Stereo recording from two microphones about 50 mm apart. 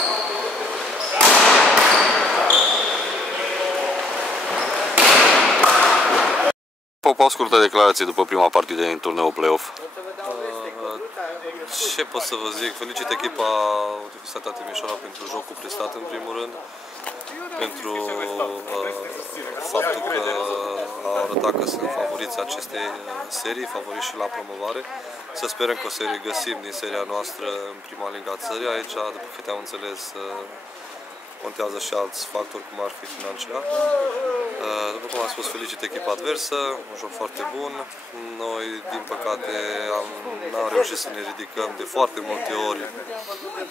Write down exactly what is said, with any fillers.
O scurtă declarație după prima partidă din turneul play-off. Ce pot să vă zic? Felicit echipa Universitatea Timișoara pentru jocul prestat în primul rând, pentru uh, faptul că au arătat că sunt favoriți acestei serii, favoriți și la promovare. Să sperăm că o să regăsim din seria noastră în prima liga țării. Aici, după câte am înțeles, uh, contează și alți factori, cum ar fi financiar. După cum am spus, felicit echipa adversă, un joc foarte bun. Noi, din păcate, am, n-am reușit să ne ridicăm de foarte multe ori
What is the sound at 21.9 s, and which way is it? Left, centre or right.
Speech, centre.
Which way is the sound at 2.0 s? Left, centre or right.
Centre.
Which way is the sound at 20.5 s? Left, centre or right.
Centre.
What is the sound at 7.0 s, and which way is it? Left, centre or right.
Speech, centre.